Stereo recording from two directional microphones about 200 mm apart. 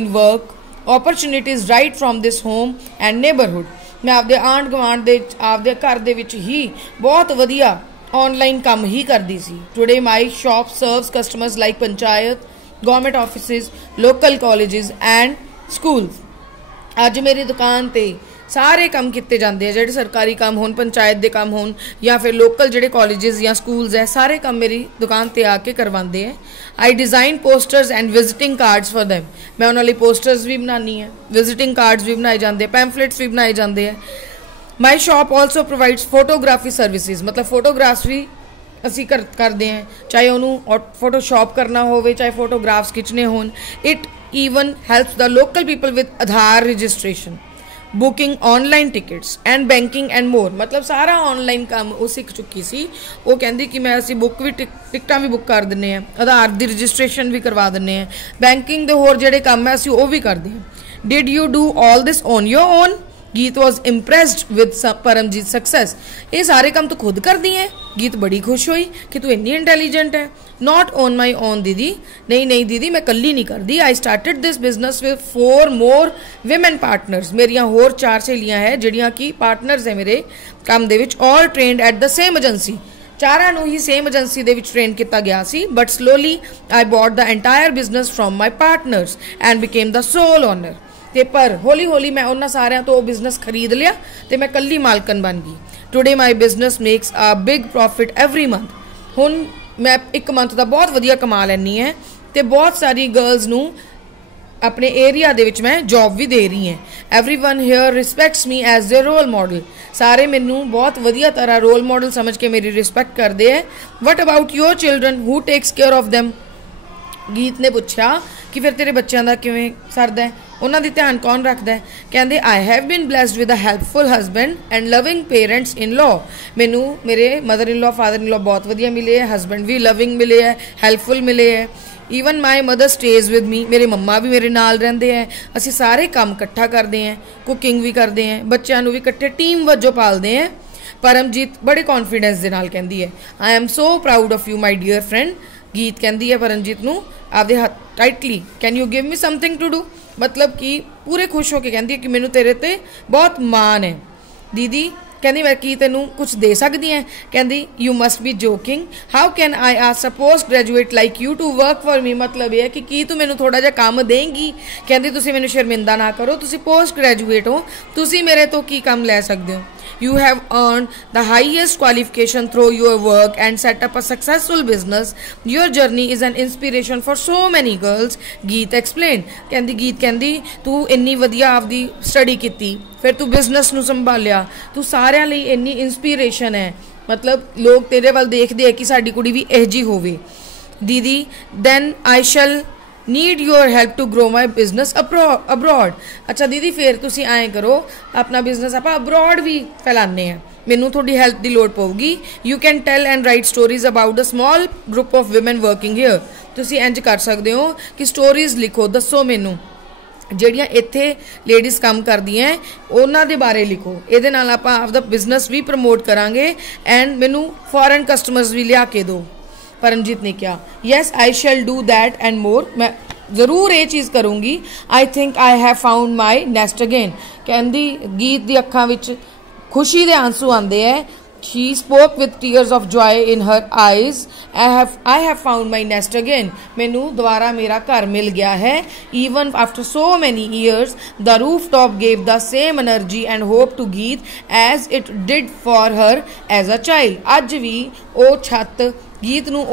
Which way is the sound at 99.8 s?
40° right (ahead or behind).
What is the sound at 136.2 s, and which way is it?
A woman's voice, 55° right (ahead or behind).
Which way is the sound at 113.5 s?
45° right (ahead or behind).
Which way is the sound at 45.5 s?
45° right (ahead or behind).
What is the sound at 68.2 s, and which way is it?
A woman's voice, 45° right (ahead or behind).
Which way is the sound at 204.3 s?
50° right (ahead or behind).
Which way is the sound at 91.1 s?
45° right (ahead or behind).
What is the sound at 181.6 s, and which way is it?
Speech, 50° right (ahead or behind).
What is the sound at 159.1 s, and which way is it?
Speech, 50° right (ahead or behind).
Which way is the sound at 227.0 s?
25° right (ahead or behind).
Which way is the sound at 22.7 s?
50° right (ahead or behind).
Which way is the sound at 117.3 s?
45° right (ahead or behind).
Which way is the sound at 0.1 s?
35° right (ahead or behind).